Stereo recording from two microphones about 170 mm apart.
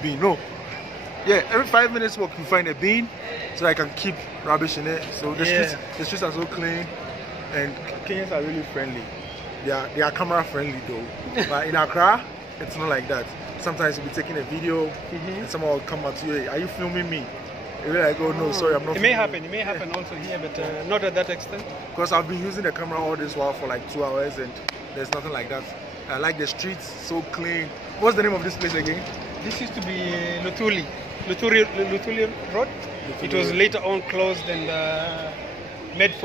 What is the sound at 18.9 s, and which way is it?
Speech, centre (ahead or behind).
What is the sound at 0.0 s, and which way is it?
Speech, 25° left (ahead or behind).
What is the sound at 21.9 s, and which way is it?
A man's voice, 15° left (ahead or behind).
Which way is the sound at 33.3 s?
5° left (ahead or behind).